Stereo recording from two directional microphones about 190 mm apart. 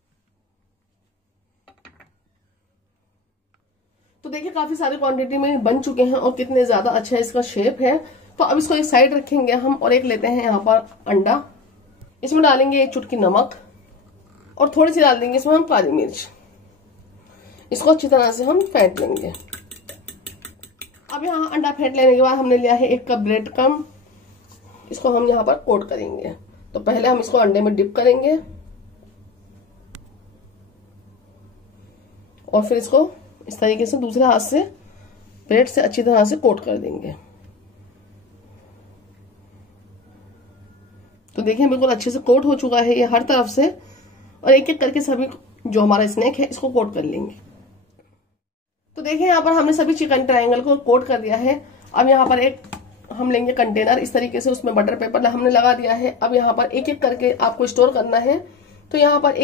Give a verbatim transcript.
तो देखिए काफी सारी क्वांटिटी में बन चुके हैं और कितने ज्यादा अच्छा इसका शेप है। तो अब इसको एक साइड रखेंगे हम और एक लेते हैं यहाँ पर अंडा। इसमें डालेंगे एक चुटकी नमक और थोड़ी सी डाल देंगे इसमें हम काली मिर्च। इसको अच्छी तरह से हम फेंट लेंगे। अब यहाँ अंडा फेंट लेने के बाद हमने लिया है एक कप ब्रेड क्रम्ब। इसको हम यहाँ पर कोट करेंगे। तो पहले हम इसको अंडे में डिप करेंगे और फिर इसको इस तरीके से दूसरे हाथ से ब्रेड से अच्छी तरह से कोट कर देंगे। तो देखिए बिल्कुल अच्छे से कोट हो चुका है ये हर तरफ से। और एक एक करके सभी जो हमारा स्नैक है इसको कोट कर लेंगे। तो देखिए यहाँ पर हमने सभी चिकन ट्रायंगल को कोट कर दिया है। अब यहाँ पर एक हम लेंगे कंटेनर इस तरीके से, उसमें बटर पेपर हमने लगा दिया है। अब यहाँ पर एक एक करके आपको स्टोर करना है। तो यहाँ पर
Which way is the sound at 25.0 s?
50° left (ahead or behind).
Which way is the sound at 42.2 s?
40° left (ahead or behind).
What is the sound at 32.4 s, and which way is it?
Speech, 55° left (ahead or behind).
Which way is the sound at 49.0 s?
40° left (ahead or behind).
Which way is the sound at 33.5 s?
40° left (ahead or behind).